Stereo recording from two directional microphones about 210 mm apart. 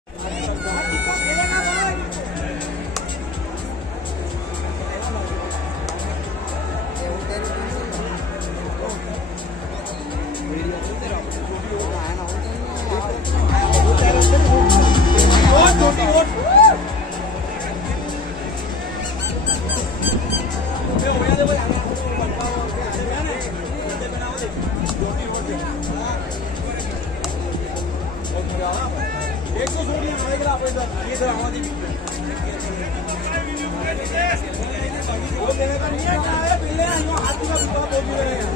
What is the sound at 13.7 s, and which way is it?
Music, 25° left (ahead or behind).